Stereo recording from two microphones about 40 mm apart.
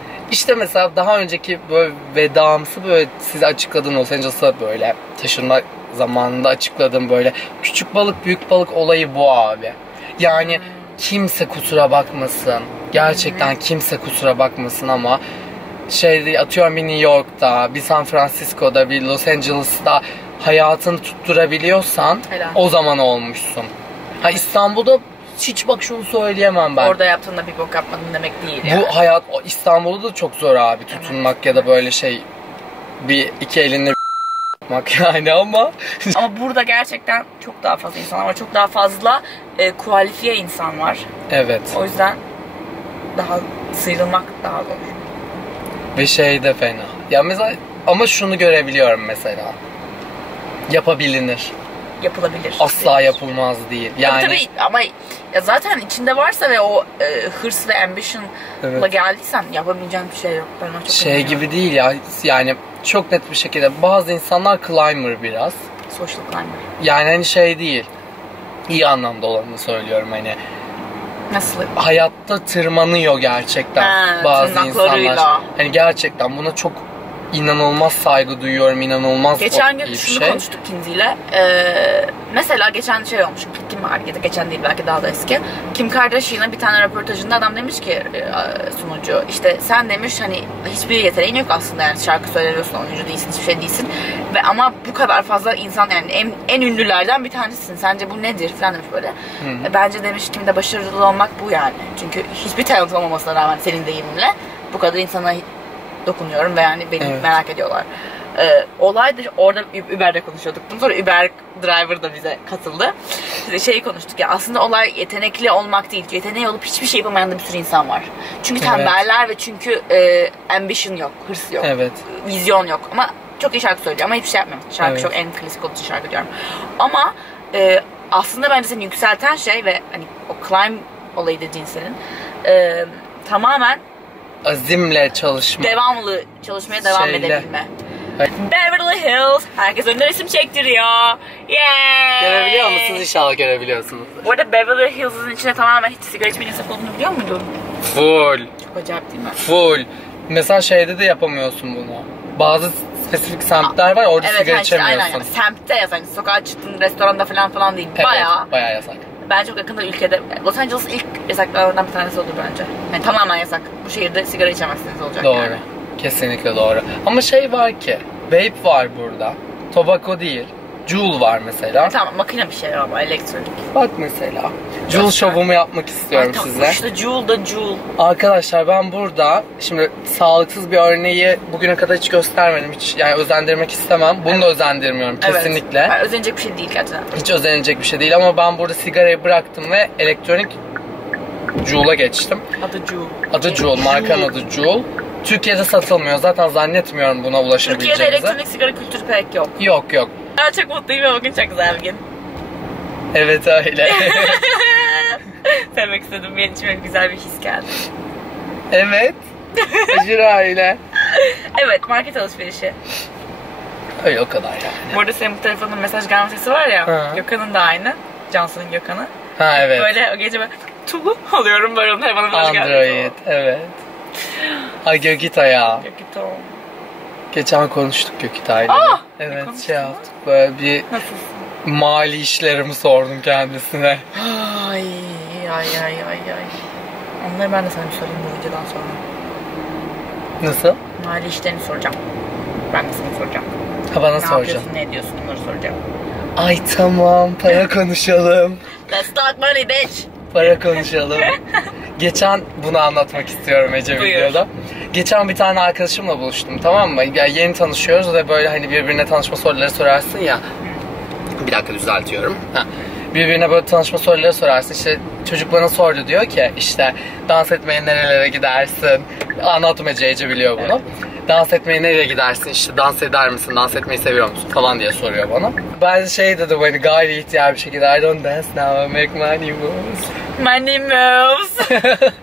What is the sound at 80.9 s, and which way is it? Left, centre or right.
A woman's voice, right.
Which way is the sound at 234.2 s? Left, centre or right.
Right.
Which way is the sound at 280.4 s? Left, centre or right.
Right.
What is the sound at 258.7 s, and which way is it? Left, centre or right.
Speech, centre.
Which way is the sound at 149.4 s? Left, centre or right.
Centre.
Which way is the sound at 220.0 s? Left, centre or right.
Right.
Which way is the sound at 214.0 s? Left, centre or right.
Centre.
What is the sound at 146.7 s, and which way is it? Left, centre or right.
Speech, right.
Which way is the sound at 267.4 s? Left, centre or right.
Centre.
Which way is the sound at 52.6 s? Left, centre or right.
Centre.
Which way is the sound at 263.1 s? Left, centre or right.
Centre.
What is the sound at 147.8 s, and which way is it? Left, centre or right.
A man's voice, centre.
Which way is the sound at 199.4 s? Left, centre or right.
Centre.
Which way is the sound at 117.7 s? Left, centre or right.
Centre.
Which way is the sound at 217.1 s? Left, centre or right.
Centre.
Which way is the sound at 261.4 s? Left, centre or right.
Centre.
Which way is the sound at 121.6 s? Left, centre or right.
Centre.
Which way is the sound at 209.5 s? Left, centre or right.
Centre.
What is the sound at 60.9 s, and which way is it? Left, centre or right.
Speech, centre.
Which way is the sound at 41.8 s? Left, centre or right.
Right.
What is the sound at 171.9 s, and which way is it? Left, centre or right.
Speech, right.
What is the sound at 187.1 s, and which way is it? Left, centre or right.
Speech, centre.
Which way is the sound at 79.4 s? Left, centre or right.
Right.